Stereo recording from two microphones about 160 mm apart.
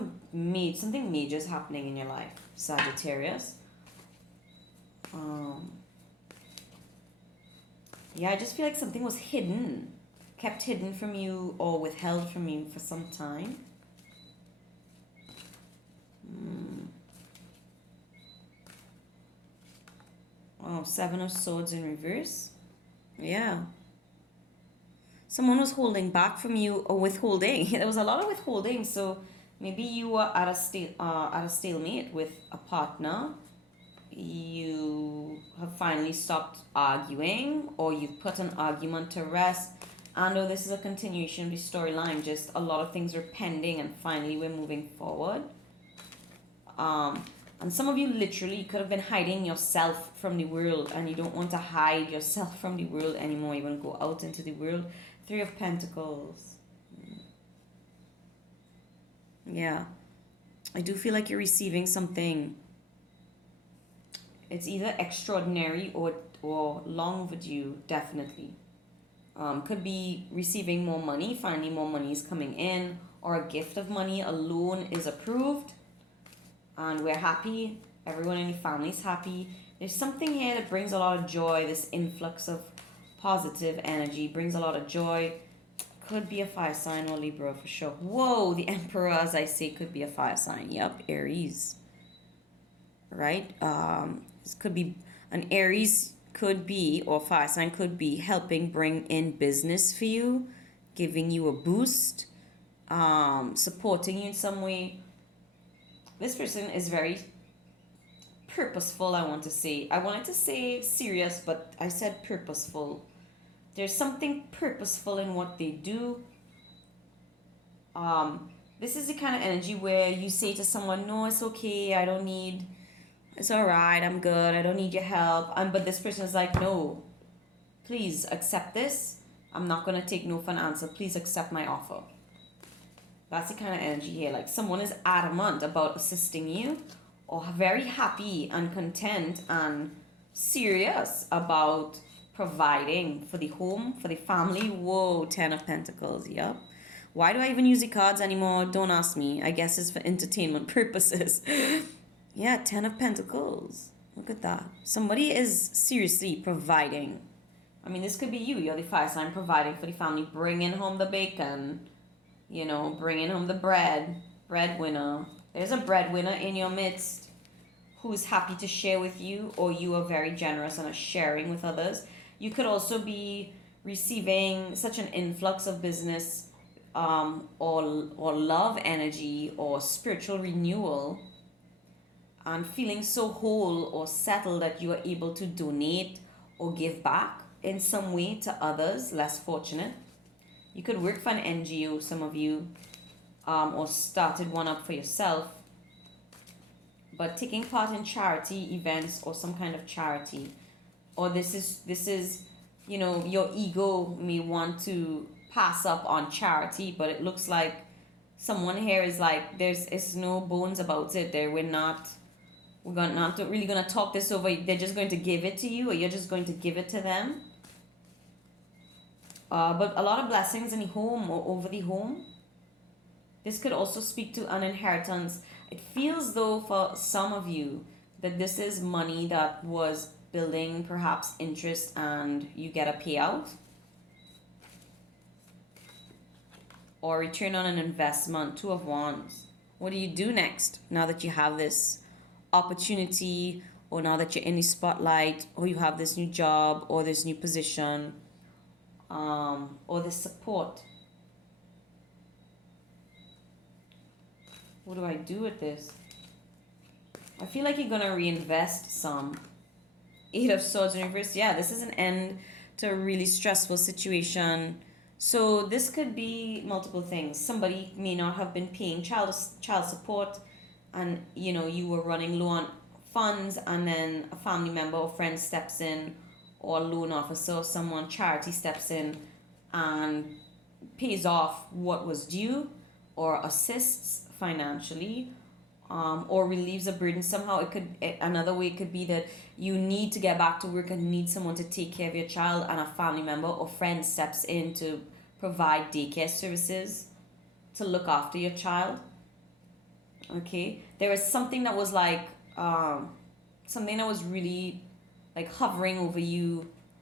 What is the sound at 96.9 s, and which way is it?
A woman's voice, 55° left (ahead or behind).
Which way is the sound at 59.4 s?
55° left (ahead or behind).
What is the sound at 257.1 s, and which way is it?
A woman's voice, 35° left (ahead or behind).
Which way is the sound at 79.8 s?
35° left (ahead or behind).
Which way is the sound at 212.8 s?
35° left (ahead or behind).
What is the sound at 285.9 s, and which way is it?
A woman's voice, 35° left (ahead or behind).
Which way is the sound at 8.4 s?
40° left (ahead or behind).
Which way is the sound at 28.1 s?
30° left (ahead or behind).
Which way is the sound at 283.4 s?
35° left (ahead or behind).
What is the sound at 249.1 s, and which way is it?
Speech, 35° left (ahead or behind).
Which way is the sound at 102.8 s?
50° left (ahead or behind).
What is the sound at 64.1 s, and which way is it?
A woman's voice, 35° left (ahead or behind).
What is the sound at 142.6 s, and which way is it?
A woman's voice, 35° left (ahead or behind).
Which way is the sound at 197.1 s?
35° left (ahead or behind).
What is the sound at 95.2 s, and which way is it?
A woman's voice, 50° left (ahead or behind).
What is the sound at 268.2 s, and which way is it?
A woman's voice, 40° left (ahead or behind).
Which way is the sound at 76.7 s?
35° left (ahead or behind).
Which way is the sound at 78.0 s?
35° left (ahead or behind).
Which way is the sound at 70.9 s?
35° left (ahead or behind).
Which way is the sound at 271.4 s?
40° left (ahead or behind).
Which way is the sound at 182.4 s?
35° left (ahead or behind).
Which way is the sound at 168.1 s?
40° left (ahead or behind).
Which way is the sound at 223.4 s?
35° left (ahead or behind).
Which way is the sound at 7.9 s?
35° left (ahead or behind).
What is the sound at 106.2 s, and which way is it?
A woman's voice, 40° left (ahead or behind).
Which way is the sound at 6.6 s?
35° left (ahead or behind).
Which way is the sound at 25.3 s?
55° left (ahead or behind).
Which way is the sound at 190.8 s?
35° left (ahead or behind).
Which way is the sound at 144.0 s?
35° left (ahead or behind).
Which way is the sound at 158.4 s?
35° left (ahead or behind).